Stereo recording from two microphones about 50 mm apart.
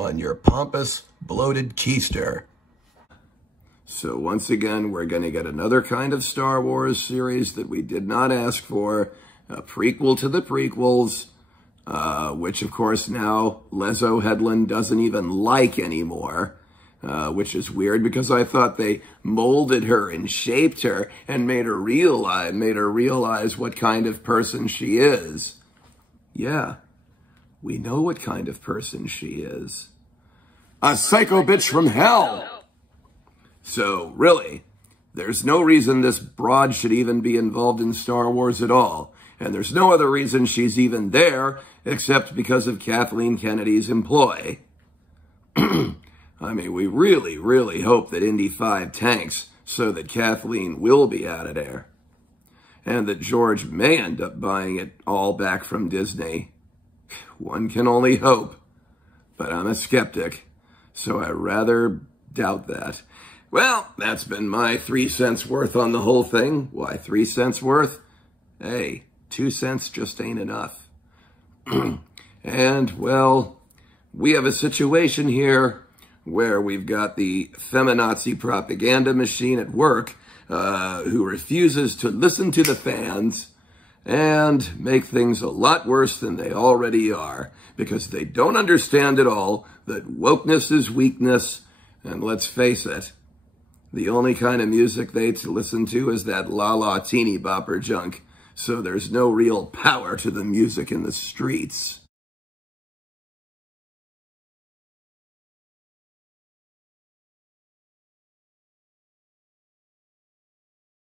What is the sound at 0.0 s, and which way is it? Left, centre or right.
Speech, right.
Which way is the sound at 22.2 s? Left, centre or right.
Left.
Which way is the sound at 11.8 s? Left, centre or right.
Left.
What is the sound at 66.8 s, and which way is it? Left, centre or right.
Speech, left.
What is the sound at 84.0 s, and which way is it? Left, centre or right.
Speech, left.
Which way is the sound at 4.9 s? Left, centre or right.
Left.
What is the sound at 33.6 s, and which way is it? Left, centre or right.
Speech, left.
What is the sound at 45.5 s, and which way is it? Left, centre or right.
Speech, left.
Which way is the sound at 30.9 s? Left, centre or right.
Left.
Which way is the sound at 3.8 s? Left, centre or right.
Left.